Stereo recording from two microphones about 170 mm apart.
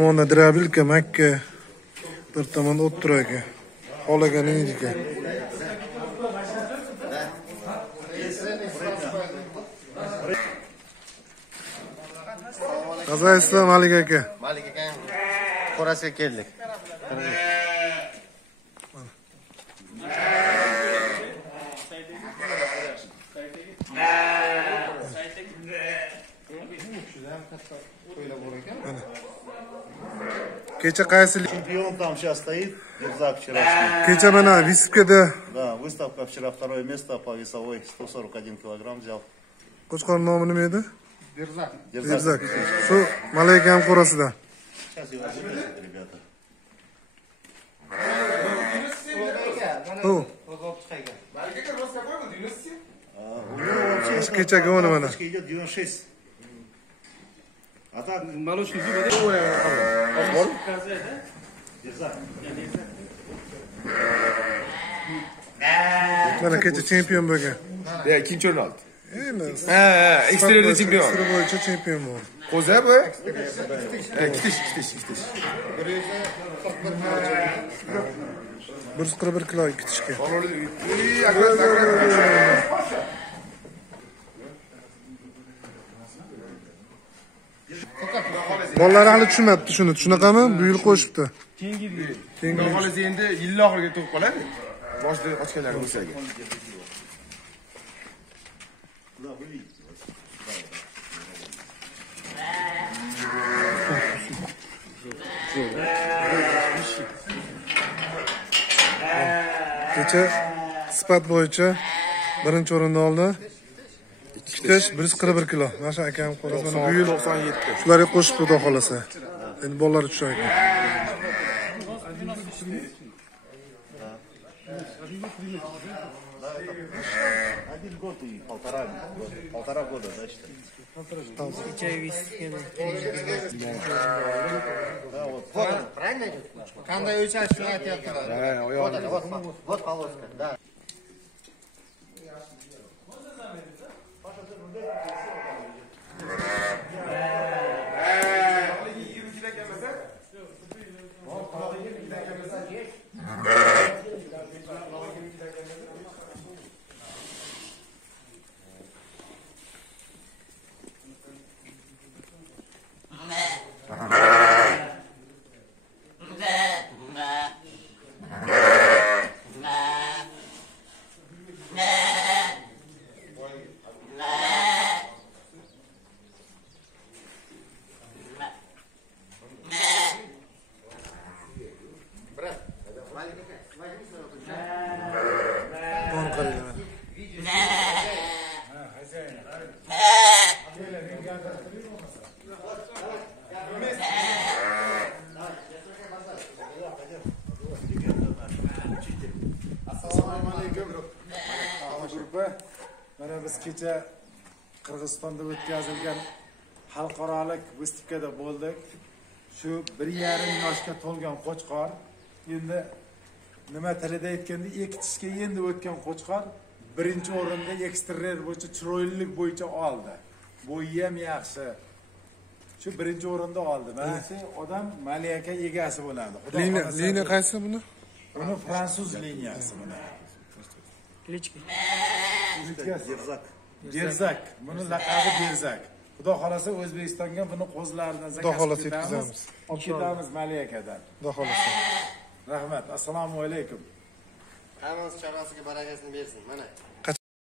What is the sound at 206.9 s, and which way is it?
A man's voice, centre (ahead or behind).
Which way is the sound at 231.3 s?
40° right (ahead or behind).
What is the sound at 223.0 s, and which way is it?
A man's voice, centre (ahead or behind).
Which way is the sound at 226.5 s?
10° right (ahead or behind).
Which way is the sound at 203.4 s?
Centre (ahead or behind).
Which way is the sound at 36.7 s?
30° right (ahead or behind).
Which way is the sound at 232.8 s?
10° right (ahead or behind).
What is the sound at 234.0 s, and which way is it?
A man's voice, 5° right (ahead or behind).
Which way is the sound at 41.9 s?
20° right (ahead or behind).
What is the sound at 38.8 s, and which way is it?
A man's voice, 20° right (ahead or behind).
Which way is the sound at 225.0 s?
Centre (ahead or behind).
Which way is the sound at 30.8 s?
Centre (ahead or behind).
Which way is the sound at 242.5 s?
10° right (ahead or behind).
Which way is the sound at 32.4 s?
20° right (ahead or behind).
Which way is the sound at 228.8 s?
Centre (ahead or behind).